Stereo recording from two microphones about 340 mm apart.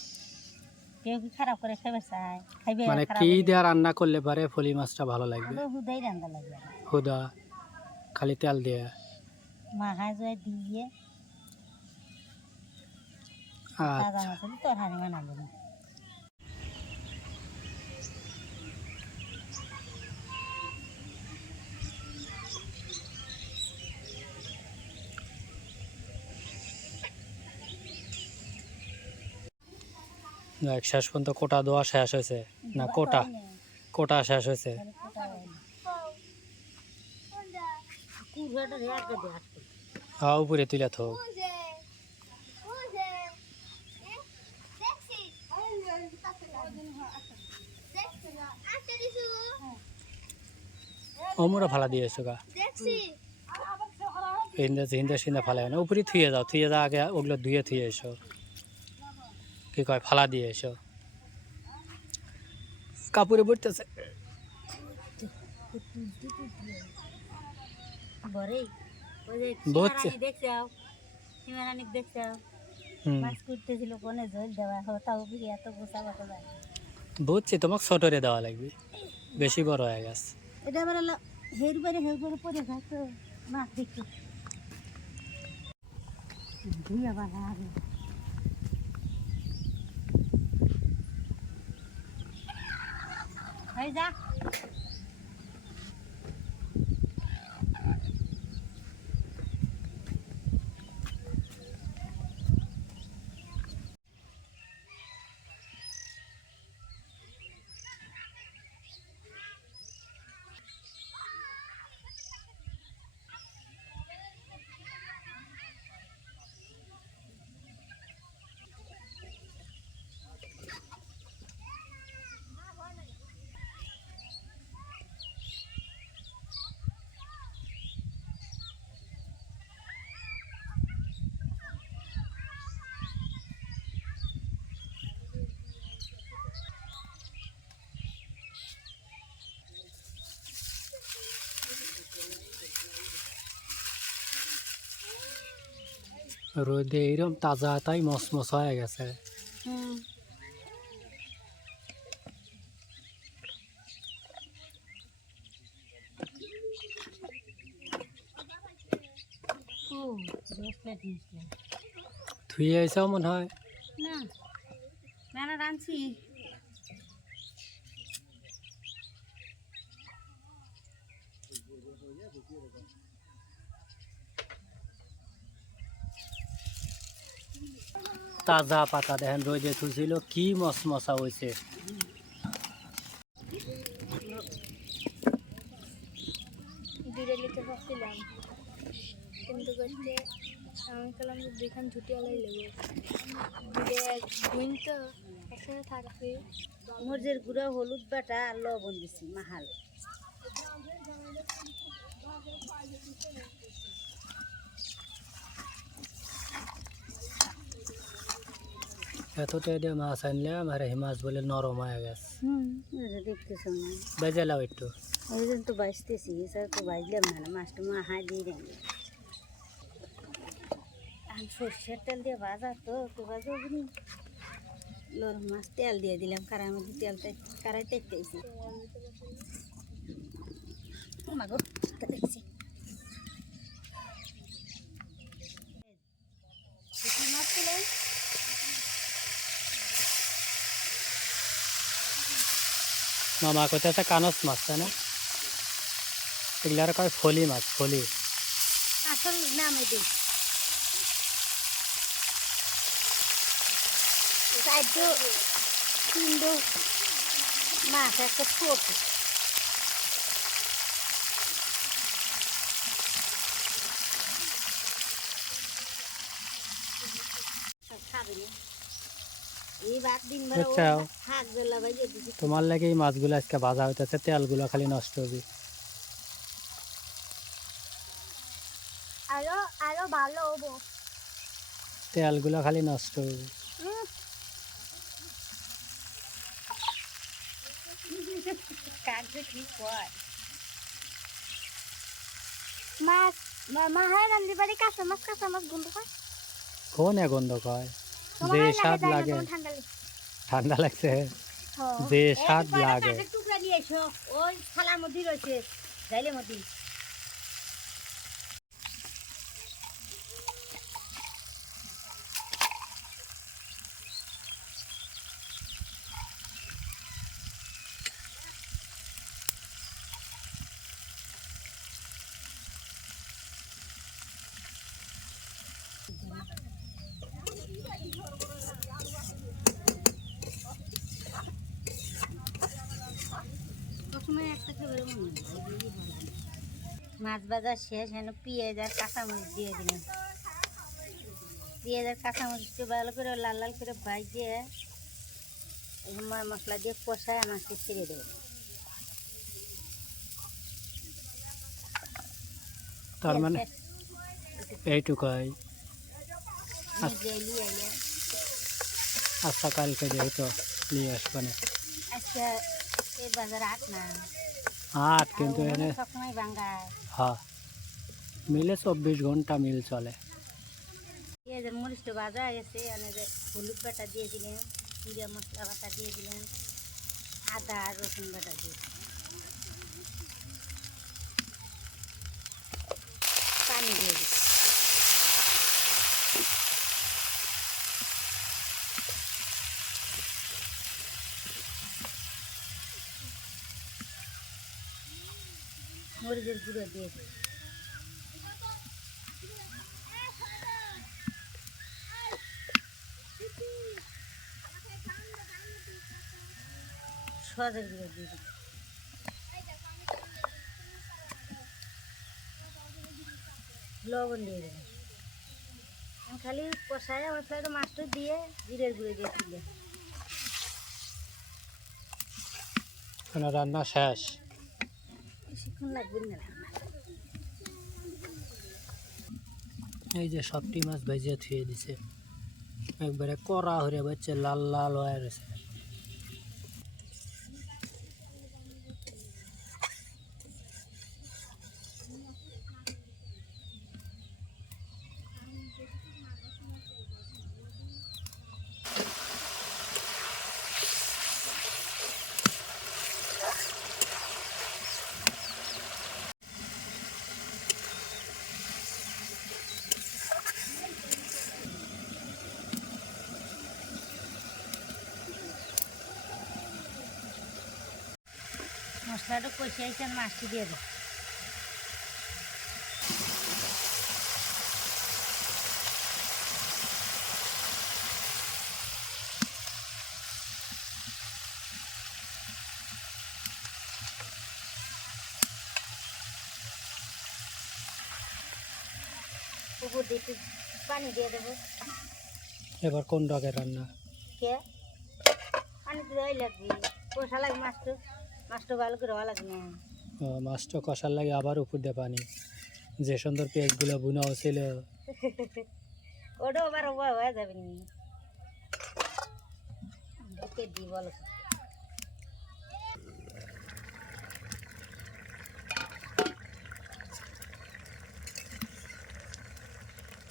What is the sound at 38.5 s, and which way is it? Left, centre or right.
Speech, centre.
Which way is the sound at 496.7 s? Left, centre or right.
Centre.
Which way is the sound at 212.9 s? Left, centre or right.
Centre.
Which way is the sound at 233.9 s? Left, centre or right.
Left.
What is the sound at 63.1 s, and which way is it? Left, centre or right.
Speech, centre.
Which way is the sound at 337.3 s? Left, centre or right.
Centre.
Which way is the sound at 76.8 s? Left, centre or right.
Centre.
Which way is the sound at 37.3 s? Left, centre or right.
Centre.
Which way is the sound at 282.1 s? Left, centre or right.
Centre.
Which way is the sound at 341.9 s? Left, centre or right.
Centre.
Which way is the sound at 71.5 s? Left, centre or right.
Centre.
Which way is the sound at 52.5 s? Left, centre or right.
Right.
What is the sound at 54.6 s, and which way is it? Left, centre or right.
Speech, centre.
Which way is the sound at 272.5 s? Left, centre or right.
Centre.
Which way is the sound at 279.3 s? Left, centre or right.
Centre.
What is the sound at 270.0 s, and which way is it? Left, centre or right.
Speech, centre.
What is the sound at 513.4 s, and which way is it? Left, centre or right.
Water, centre.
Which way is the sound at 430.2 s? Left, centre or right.
Centre.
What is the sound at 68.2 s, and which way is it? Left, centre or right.
Speech, centre.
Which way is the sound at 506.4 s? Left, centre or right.
Centre.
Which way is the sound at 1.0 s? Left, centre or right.
Centre.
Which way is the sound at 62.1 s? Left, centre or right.
Centre.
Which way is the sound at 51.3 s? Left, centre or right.
Centre.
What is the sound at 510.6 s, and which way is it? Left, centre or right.
Speech, centre.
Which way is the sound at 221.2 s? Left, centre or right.
Centre.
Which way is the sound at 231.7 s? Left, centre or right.
Centre.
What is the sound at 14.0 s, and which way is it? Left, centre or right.
Speech, centre.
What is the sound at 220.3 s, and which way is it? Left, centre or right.
Chicken, centre.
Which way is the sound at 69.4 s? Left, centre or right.
Centre.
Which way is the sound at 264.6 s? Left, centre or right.
Centre.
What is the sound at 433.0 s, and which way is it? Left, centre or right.
Speech, centre.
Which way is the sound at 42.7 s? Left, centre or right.
Centre.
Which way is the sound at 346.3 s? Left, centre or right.
Centre.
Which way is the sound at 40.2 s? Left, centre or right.
Centre.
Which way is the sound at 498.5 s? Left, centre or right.
Centre.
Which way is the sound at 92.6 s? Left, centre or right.
Centre.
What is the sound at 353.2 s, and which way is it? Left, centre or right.
Speech, centre.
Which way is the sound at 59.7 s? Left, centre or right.
Centre.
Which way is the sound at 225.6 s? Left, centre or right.
Centre.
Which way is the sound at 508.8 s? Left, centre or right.
Centre.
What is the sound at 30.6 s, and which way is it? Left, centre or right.
Speech, centre.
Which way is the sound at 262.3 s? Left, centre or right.
Centre.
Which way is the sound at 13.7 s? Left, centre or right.
Centre.